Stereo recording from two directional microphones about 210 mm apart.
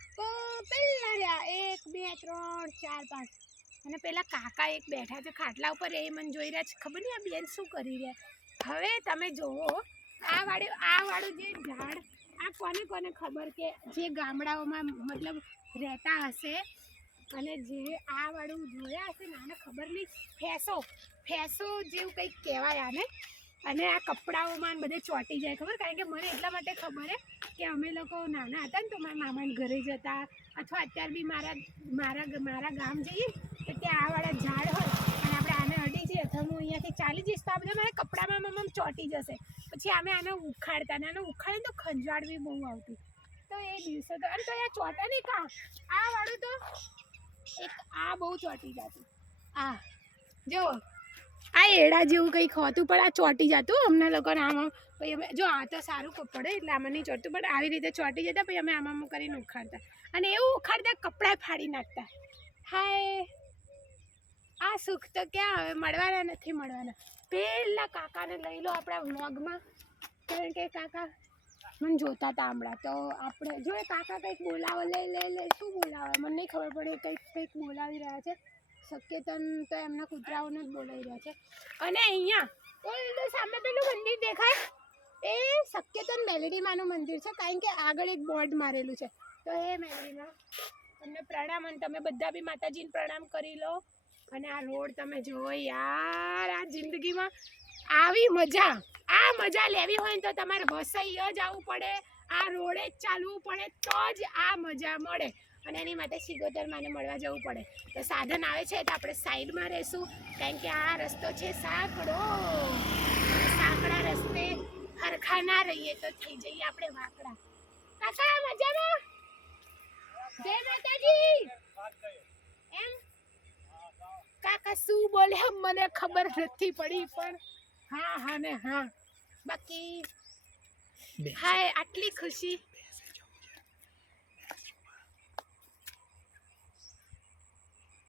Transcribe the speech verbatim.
તો પેલા રહ્યા એક બે ત્રણ ચાર પાંચ અને પેલા કાકા એક બેઠા છે ખાટલા ઉપર એ મને જોઈ રહ્યા છે ખબર નહીં આ બેન શું કરી રહ્યા હવે તમે જુઓ આ વાળું આ વાળું જે ઝાડ આ કોને કોને ખબર કે જે ગામડાઓમાં મતલબ રહેતા હશે અને જે આ વાળું જોયા હશે ને આને ખબર નહીં ફેંસો ફેંસો જેવું કંઈક કહેવાય આને અને આ કપડાઓમાં બધે ચોંટી જાય ખબર કારણ કે મને એટલા માટે ખબર છે કે અમે લોકો નાના હતા ને તો મારા મામાને ઘરે જતા અથવા અત્યારે બી મારા મારા મારા ગામ જઈએ તો ત્યાં આ વાળા ઝાડ હોય અને આપણે આને અડી જઈએ તો હું અહીંયાથી ચાલી જઈશ તો આ બધા મારા કપડામાં મમ્મ ચોંટી જશે પછી અમે આને ઉખાડતા અને આને ઉખાડીને તો ખંજાળ બી બહુ આવતી તો એ દિવસે તો અને તો એ ચોંટે નહીં કાં આ વાળું તો એક આ બહુ ચોંટી જતું આ જો આ એડા જેવું કંઈક હોતું પણ આ ચોંટી જતું અમને લોકોને આમાં પછી અમે જો આ તો સારું પડે એટલે આમાં નહીં ચોંટતું પણ આવી રીતે ચોંટી જતા પછી અમે આમાં કરીને ઉખાડતા અને એવું ઉખાડતા કપડાં ફાડી નાખતા હાય આ સુખ તો ક્યાં હવે મળવાના નથી મળવાના પેલા કાકાને લઈ લો આપણા વ્લોગમાં કારણ કે કાકા મને જોતા હતા હમણાં તો આપણે જો એ કાકા કંઈક બોલાવો લે લે લે શું બોલાવે મને નહીં ખબર પડે કંઈક કંઈક બોલાવી રહ્યા છે શક્યતન તો એમના કૂતરાઓને જ બોલાવી રહ્યા છે અને અહીંયા ઓલ સામે પેલું મંદિર દેખાય એ શક્યતન મેલેડીમાનું મંદિર છે કારણ કે આગળ એક બોર્ડ મારેલું છે તો એ મેલેડીમાં તમને પ્રણામ અને તમે બધા બી માતાજીને પ્રણામ કરી લો અને આ રોડ તમે જુઓ યાર આ જિંદગીમાં આવી મજા આ મજા લેવી હોય ને તો તમારે વસઈ જ આવવું પડે આ રોડે જ ચાલવું પડે તો જ આ મજા મળે અને એની માટે સિગોતર માને મળવા જવું પડે તો સાધન આવે છે તો આપણે સાઈડમાં રહેશું કારણ કે આ રસ્તો છે સાંકડો સાંકડા રસ્તે હરખા ના રહીએ તો થઈ જઈએ આપણે વાંકડા કાકા મજામાં જય માતાજી એમ કાકા શું બોલે મને ખબર નથી પડી પણ હા હા ને હા બાકી હાય આટલી ખુશી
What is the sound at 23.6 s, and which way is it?
A woman's voice, 10° right (ahead or behind).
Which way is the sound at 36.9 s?
25° right (ahead or behind).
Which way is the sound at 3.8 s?
5° left (ahead or behind).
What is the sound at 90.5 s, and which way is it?
Speech, 25° left (ahead or behind).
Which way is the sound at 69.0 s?
10° left (ahead or behind).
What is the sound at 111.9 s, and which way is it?
Speech, 15° left (ahead or behind).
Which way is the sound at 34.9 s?
25° right (ahead or behind).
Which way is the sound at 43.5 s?
10° right (ahead or behind).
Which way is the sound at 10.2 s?
5° left (ahead or behind).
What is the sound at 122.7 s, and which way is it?
Speech, 30° left (ahead or behind).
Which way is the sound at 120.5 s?
40° left (ahead or behind).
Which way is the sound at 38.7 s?
10° right (ahead or behind).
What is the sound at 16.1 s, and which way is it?
Speech, centre (ahead or behind).